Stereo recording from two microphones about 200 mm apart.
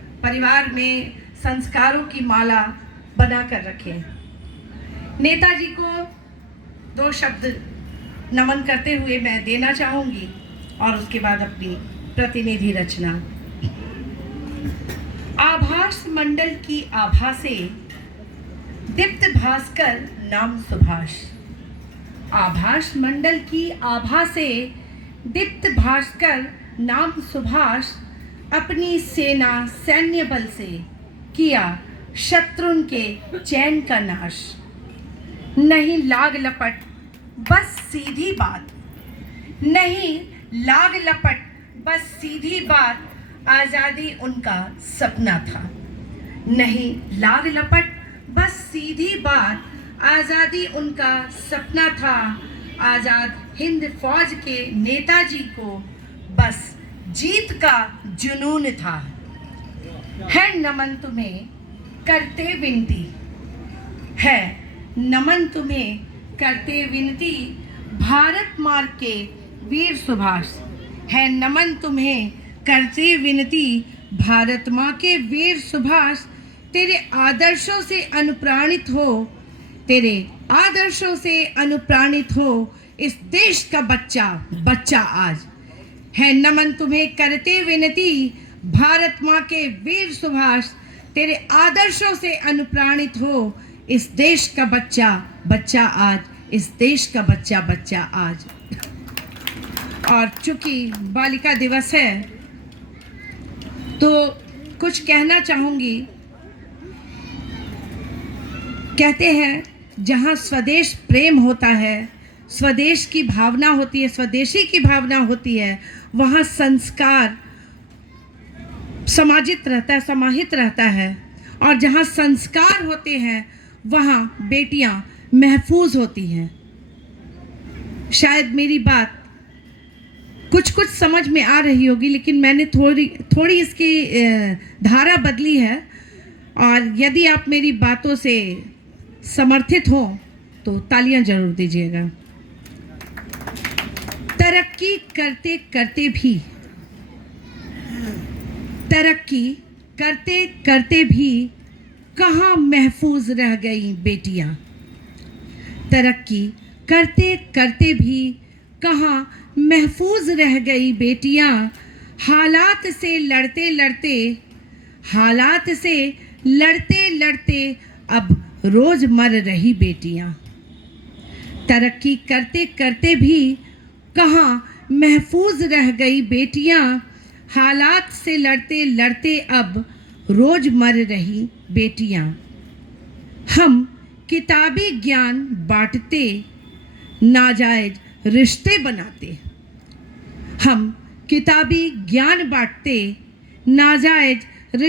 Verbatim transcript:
परिवार में संस्कारों की माला बना कर रखे। नेताजी को दो शब्द नमन करते हुए मैं देना चाहूँगी और उसके बाद अपनी प्रतिनिधि रचना। आभास मंडल की आभा से दीप्त भास्कर नाम सुभाष। आभास मंडल की आभा से दीप्त भास्कर नाम सुभाष, अपनी सेना सैन्य बल से किया शत्रुन के चैन का नाश। नहीं लाग लपट बस सीधी बात, नहीं लाग लपट बस सीधी बात, आज़ादी उनका सपना था। नहीं लाग लपट बस सीधी बात, आज़ादी उनका सपना था। आज़ाद हिंद फौज के नेताजी को बस जीत का जुनून था। है नमन तुम्हें करते विनती, है नमन तुम्हें करते विनती, भारत मार्ग के वीर सुभाष। है नमन तुम्हें करते विनती, भारत माँ के वीर सुभाष। तेरे आदर्शों से अनुप्राणित हो, तेरे आदर्शों से अनुप्राणित हो इस देश का बच्चा बच्चा आज। है नमन तुम्हें करते विनती, भारत माँ के वीर सुभाष। तेरे आदर्शों से अनुप्राणित हो इस देश का बच्चा बच्चा आज, इस देश का बच्चा बच्चा आज। और चूंकि बालिका दिवस है तो कुछ कहना चाहूँगी। कहते हैं जहाँ स्वदेश प्रेम होता है, स्वदेश की भावना होती है, स्वदेशी की भावना होती है, वहाँ संस्कार समाजित रहता है, समाहित रहता है। और जहाँ संस्कार होते हैं वहाँ बेटियाँ महफूज होती हैं। शायद मेरी बात कुछ कुछ समझ में आ रही होगी, लेकिन मैंने थोड़ी थोड़ी इसकी धारा बदली है। और यदि आप मेरी बातों से समर्थित हो तो तालियां जरूर दीजिएगा। तरक्की करते करते भी, तरक्की करते करते भी कहाँ महफूज रह गई बेटियां। तरक्की करते करते भी कहाँ महफूज रह गई बेटियां। हालात से लड़ते लड़ते, हालात से लड़ते लड़ते अब रोज मर रही बेटियां। तरक्की करते करते भी कहाँ महफूज रह गई बेटियां। हालात से लड़ते लड़ते अब रोज मर रही बेटियां। हम किताबी ज्ञान बांटते, नाजायज रिश्ते बनाते। हम किताबी ज्ञान बांटते, नाजायज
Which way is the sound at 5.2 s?
55° right (ahead or behind).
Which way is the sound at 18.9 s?
35° right (ahead or behind).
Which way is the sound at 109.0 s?
55° right (ahead or behind).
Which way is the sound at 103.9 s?
50° right (ahead or behind).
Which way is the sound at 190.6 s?
50° right (ahead or behind).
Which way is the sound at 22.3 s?
30° right (ahead or behind).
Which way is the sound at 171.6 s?
50° right (ahead or behind).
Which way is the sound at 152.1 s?
50° right (ahead or behind).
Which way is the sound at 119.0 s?
50° right (ahead or behind).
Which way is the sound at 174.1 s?
50° right (ahead or behind).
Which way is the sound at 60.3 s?
10° right (ahead or behind).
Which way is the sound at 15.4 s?
30° right (ahead or behind).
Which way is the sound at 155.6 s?
50° right (ahead or behind).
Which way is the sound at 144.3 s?
50° right (ahead or behind).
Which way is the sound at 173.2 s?
50° right (ahead or behind).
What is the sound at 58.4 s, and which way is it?
Speech, 40° left (ahead or behind).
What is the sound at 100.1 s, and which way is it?
A woman's voice, 55° right (ahead or behind).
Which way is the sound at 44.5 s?
65° left (ahead or behind).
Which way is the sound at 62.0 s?
35° right (ahead or behind).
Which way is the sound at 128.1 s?
50° right (ahead or behind).